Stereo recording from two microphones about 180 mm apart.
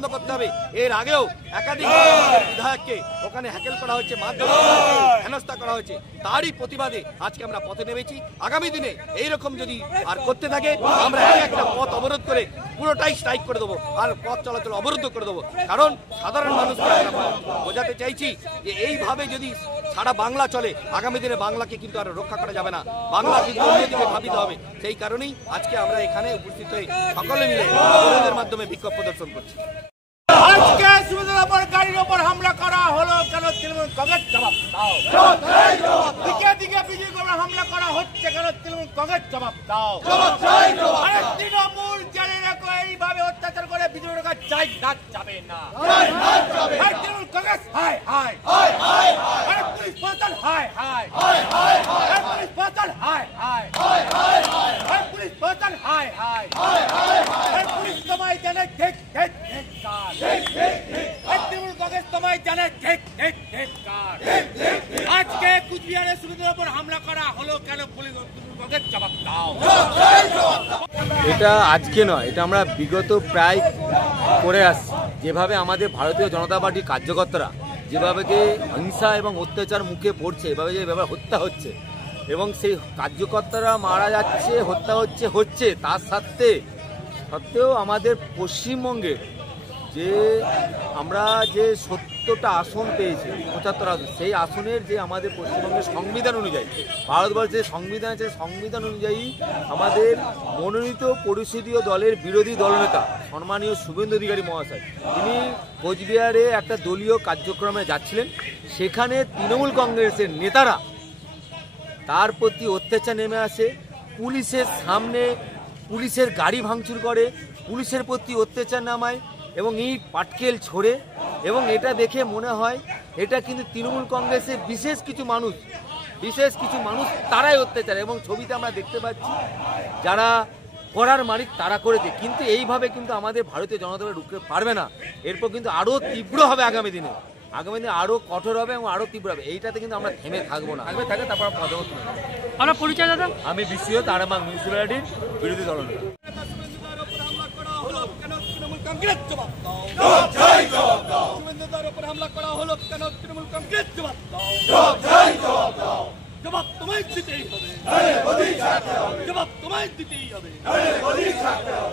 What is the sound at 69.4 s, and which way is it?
Crowd, 30° right (ahead or behind).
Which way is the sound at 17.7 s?
Centre (ahead or behind).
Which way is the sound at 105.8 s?
5° right (ahead or behind).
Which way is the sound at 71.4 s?
Centre (ahead or behind).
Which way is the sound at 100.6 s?
5° right (ahead or behind).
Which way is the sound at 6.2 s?
Centre (ahead or behind).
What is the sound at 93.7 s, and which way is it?
A man's voice, centre (ahead or behind).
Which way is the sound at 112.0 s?
5° right (ahead or behind).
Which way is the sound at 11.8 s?
5° right (ahead or behind).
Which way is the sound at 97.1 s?
Centre (ahead or behind).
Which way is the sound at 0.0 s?
Centre (ahead or behind).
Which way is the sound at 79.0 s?
10° right (ahead or behind).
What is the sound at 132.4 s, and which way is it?
Speech, 5° right (ahead or behind).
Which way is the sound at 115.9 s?
Centre (ahead or behind).